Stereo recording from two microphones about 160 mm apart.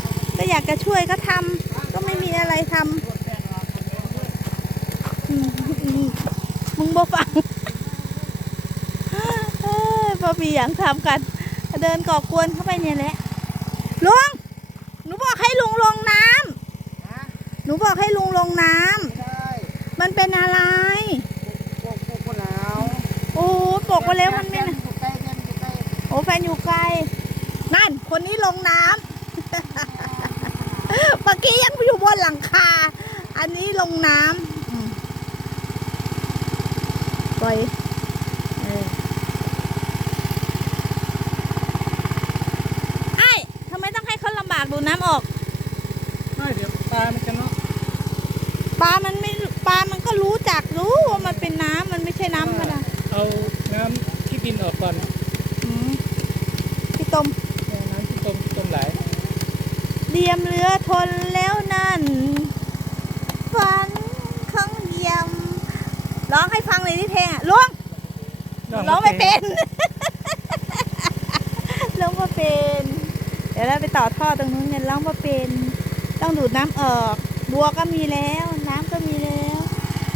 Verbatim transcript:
ก็อยากจะช่วยก็ทำก็ไม่มีอะไรทำมึงบ่ฟังพอมีอย่างทำกันเดินก่อกวนเข้าไปเนี่ยแหละลุงหนูบอกให้ลุงลงน้ำหนูบอกให้ลุงลงน้ำมันเป็นอะไรปกปกแล้วโอ้ปกไปแล้วมันไม่โอ้แฟนอยู่ไกลนั่นคนนี้ลงน้ำเมื่อกี้ยังอยู่บนหลังคาอันนี้ลงน้ำปล่อยไอ้ทำไมต้องให้เขาลำบากดูน้ำออกไม่เดี๋ยวปลามันจะเนาะปลามันไม่ปลามันก็รู้จักรู้ว่ามันเป็นน้ำมันไม่ใช่น้ำมันอะเอาน้ำที่ดินออกก่อนพี่ต้มน้ำที่ต้มต้มไหลเดียมเรือทนแล้วนั่นฝันข้างเดียมร้องให้ฟังเลยที่เพลงอะลุงร้องไม่เป็นร้องไม่เป็นเดี๋ยวเราไปต่อท่อตรงนู้นเนี่ยร้องไม่เป็นต้องดูดน้ำออกบัวก็มีแล้วน้ำก็มีแล้ว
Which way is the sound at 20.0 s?
25° left (ahead or behind).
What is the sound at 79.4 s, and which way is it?
Vehicle, 30° left (ahead or behind).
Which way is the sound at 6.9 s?
5° left (ahead or behind).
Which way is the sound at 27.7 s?
30° left (ahead or behind).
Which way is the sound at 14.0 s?
15° right (ahead or behind).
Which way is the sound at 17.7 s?
20° left (ahead or behind).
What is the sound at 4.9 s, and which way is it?
Vehicle, 75° left (ahead or behind).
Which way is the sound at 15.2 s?
Centre (ahead or behind).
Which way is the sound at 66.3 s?
15° right (ahead or behind).